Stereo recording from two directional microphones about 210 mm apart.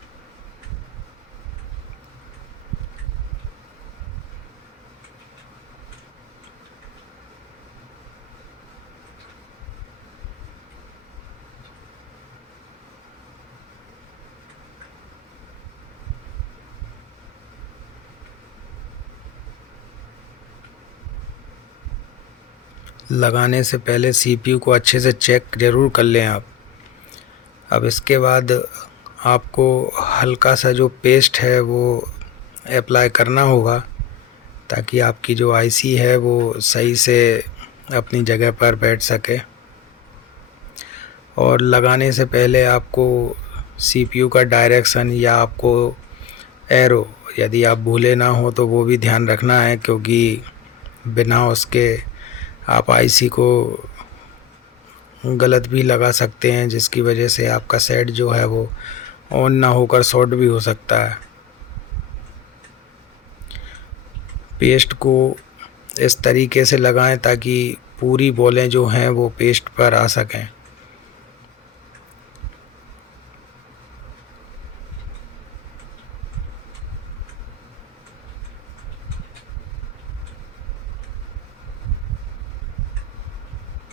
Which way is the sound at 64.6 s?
35° left (ahead or behind).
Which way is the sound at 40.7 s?
35° left (ahead or behind).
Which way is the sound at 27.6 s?
35° left (ahead or behind).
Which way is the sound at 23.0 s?
35° left (ahead or behind).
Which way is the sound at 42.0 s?
35° left (ahead or behind).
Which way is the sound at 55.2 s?
30° left (ahead or behind).